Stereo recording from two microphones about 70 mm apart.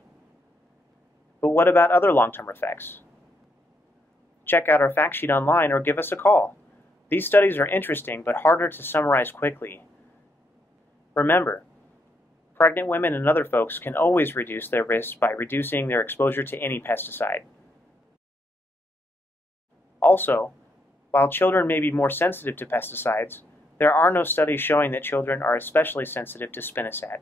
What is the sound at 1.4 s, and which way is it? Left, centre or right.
Speech, left.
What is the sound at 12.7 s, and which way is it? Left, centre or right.
Speech, left.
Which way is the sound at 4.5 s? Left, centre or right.
Left.